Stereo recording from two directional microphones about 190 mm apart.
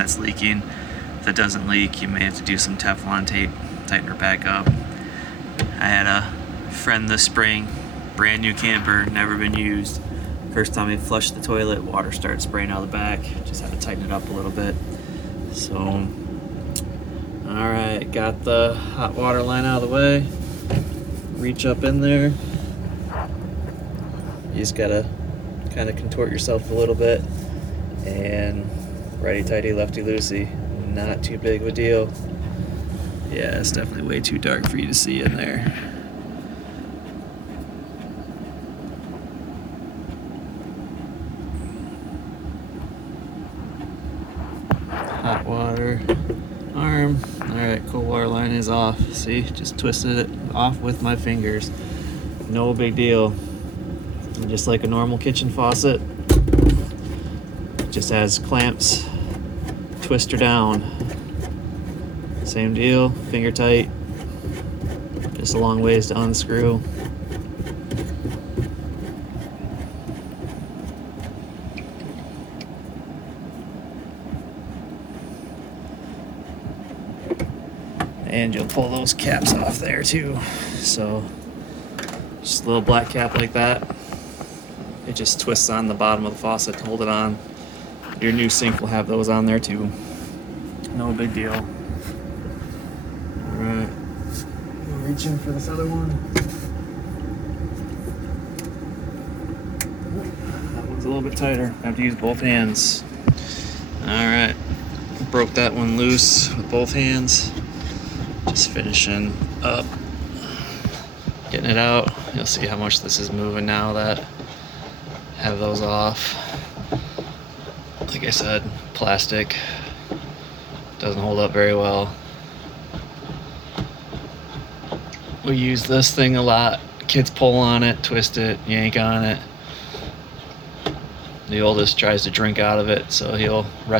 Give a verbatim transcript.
that's leaking. If it doesn't leak, you may have to do some Teflon tape, tighten her back up. I had a friend this spring, brand new camper, never been used. First time he flushed the toilet, water started spraying out of the back. Just had to tighten it up a little bit. So, all right, got the hot water line out of the way. Reach up in there. You just gotta kind of contort yourself a little bit, and righty-tighty, lefty-loosey. Not too big of a deal. Yeah, it's definitely way too dark for you to see in there. Hot water arm. Alright, cold water line is off. See, just twisted it off with my fingers. No big deal. And just like a normal kitchen faucet, it just has clamps. Twist her down. Same deal, finger tight. Just a long ways to unscrew. And you'll pull those caps off there too. So just a little black cap like that. It just twists on the bottom of the faucet to hold it on. Your new sink will have those on there too. No big deal. Alright. Reaching for this other one. That one's a little bit tighter. I have to use both hands. Alright. Broke that one loose with both hands. Just finishing up. Getting it out. You'll see how much this is moving now that I have those off. Like I said, plastic doesn't hold up very well. We use this thing a lot. Kids pull on it, twist it, yank on it. The oldest tries to drink out of it, so he'll rest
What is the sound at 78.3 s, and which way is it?
Speech, 40° right (ahead or behind).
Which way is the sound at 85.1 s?
10° right (ahead or behind).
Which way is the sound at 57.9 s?
30° right (ahead or behind).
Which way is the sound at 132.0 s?
45° left (ahead or behind).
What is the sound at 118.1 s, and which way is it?
Speech, 40° left (ahead or behind).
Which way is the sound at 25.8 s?
60° right (ahead or behind).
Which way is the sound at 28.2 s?
70° right (ahead or behind).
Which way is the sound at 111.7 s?
40° left (ahead or behind).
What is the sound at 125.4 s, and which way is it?
Speech, 40° left (ahead or behind).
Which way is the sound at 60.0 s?
25° right (ahead or behind).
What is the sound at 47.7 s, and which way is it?
Speech, 30° right (ahead or behind).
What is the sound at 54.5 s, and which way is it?
Speech, 25° right (ahead or behind).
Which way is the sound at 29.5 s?
65° right (ahead or behind).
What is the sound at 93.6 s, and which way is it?
Speech, 25° left (ahead or behind).